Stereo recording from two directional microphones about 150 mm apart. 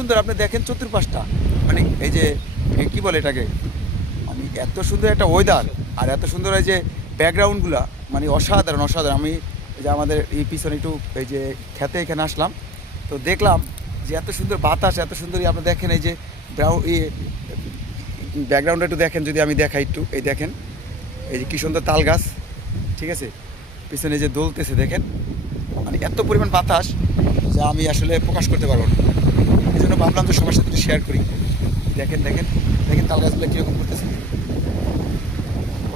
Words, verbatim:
সুন্দর আপনি দেখেন চতুর্পাশটা, মানে এই যে কি বলে এটাকে, আমি এত সুন্দর একটা ওয়েদার আর এত সুন্দর এই যে ব্যাকগ্রাউন্ডগুলো, মানে অসাধারণ অসাধারণ। আমি এই যে আমাদের এই পিছনে একটু এই যে খেতে এখানে আসলাম, তো দেখলাম যে এত সুন্দর বাতাস, এত সুন্দর। আপনি দেখেন এই যে ব্যাকগ্রাউন্ডটা একটু দেখেন, যদি আমি দেখাই একটু, এই দেখেন এই যে কী সুন্দর তাল গাছ, ঠিক আছে, পিছনে যে দোলতেছে দেখেন, মানে এত পরিমাণ বাতাস যা আমি আসলে প্রকাশ করতে পারবো না। এই জন্য ভাবলাম তো সবার সাথে শেয়ার করি। দেখেন দেখেন দেখেন তাল গাছগুলো কীরকম করতেছে।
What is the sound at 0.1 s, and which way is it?
Speech, 15° right (ahead or behind).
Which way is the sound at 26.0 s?
5° right (ahead or behind).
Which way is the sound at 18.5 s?
20° right (ahead or behind).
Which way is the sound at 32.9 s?
25° right (ahead or behind).